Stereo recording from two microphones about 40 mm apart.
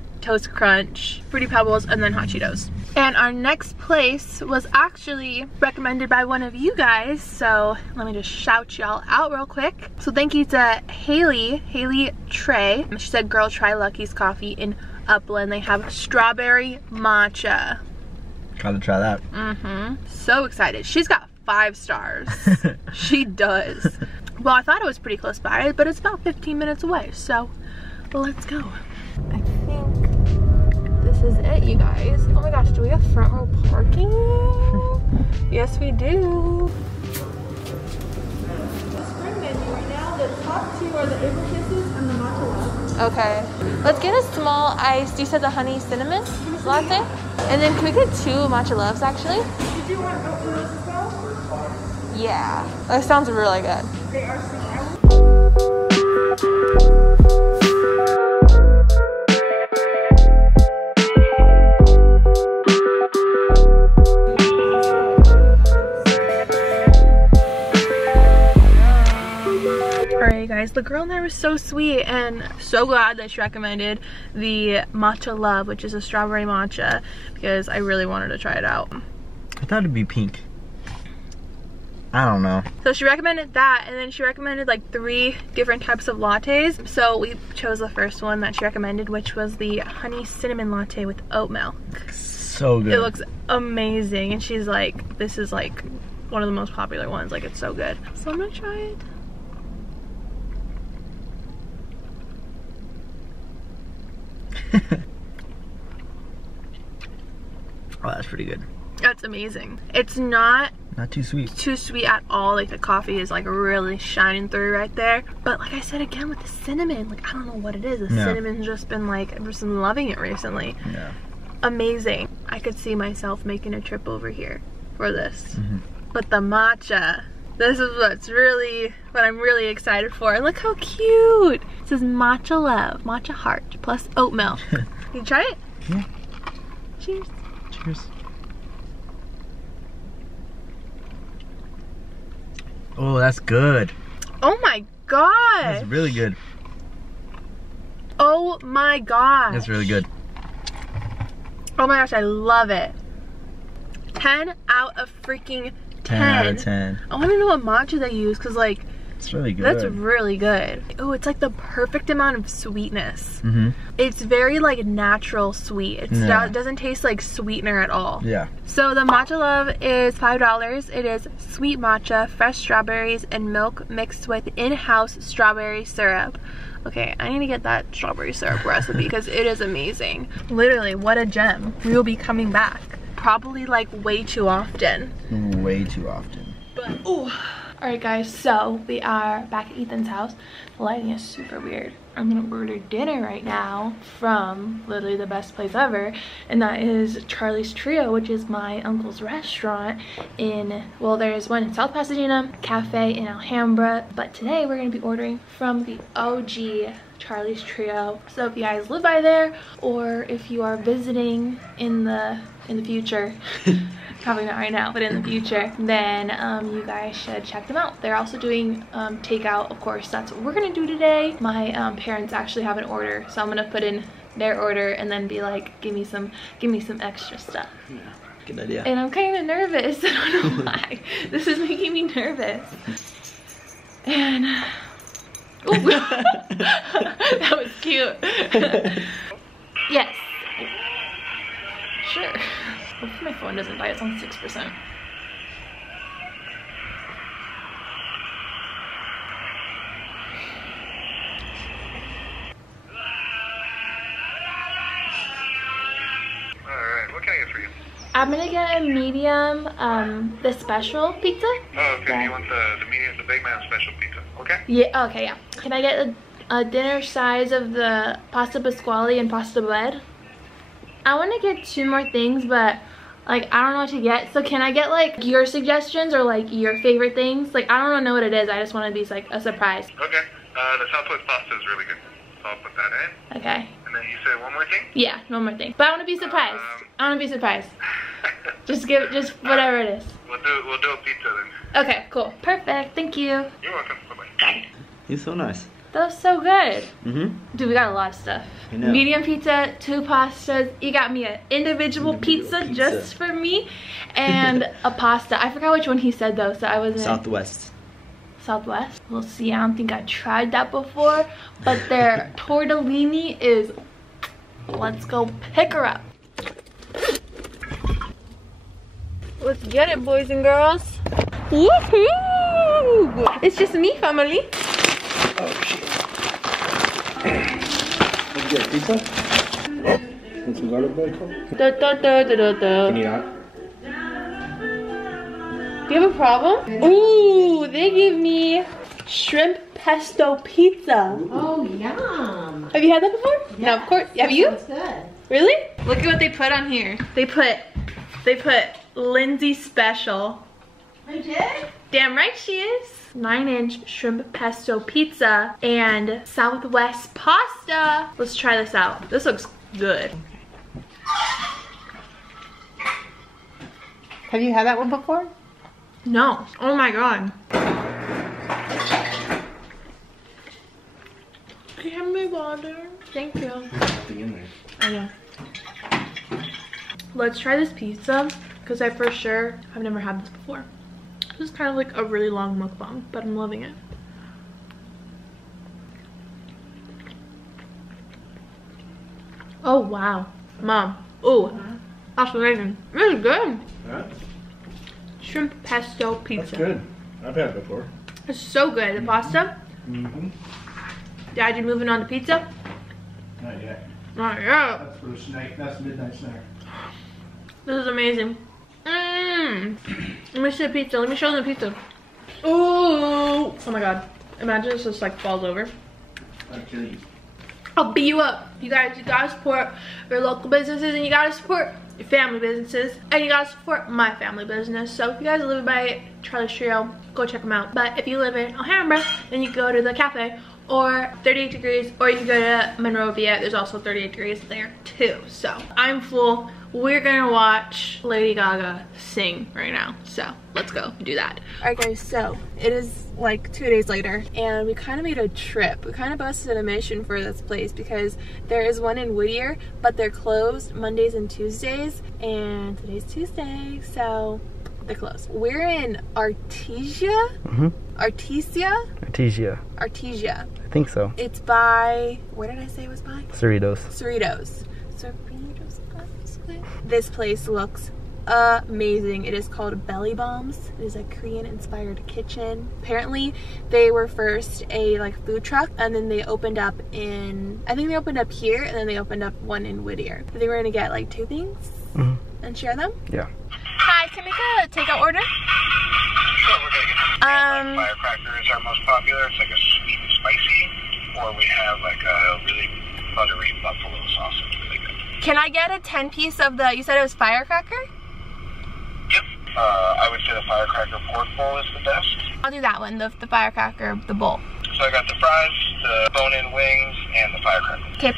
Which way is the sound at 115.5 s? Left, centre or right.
Centre.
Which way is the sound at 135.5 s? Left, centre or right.
Centre.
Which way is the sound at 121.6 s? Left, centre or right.
Centre.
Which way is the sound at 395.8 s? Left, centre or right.
Centre.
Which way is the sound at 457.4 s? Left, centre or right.
Centre.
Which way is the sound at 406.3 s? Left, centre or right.
Centre.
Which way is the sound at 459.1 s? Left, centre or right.
Right.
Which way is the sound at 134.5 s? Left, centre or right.
Centre.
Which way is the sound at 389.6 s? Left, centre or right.
Centre.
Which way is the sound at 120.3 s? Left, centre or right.
Centre.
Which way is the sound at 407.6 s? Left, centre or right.
Centre.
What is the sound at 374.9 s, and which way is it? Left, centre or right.
Dishes, centre.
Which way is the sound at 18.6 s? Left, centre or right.
Centre.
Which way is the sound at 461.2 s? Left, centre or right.
Centre.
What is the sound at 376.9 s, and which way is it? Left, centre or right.
A woman's voice, centre.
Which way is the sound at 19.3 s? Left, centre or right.
Centre.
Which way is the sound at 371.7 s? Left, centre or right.
Centre.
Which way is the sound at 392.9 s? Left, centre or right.
Centre.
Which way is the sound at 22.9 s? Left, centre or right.
Centre.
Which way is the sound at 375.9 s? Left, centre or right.
Centre.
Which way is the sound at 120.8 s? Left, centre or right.
Centre.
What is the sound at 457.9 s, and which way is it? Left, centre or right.
Speech, centre.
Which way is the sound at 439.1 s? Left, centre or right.
Centre.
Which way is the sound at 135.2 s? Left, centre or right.
Centre.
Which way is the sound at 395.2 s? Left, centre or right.
Centre.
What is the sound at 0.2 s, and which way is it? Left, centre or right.
A woman's voice, centre.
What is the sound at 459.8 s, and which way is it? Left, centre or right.
Speech, centre.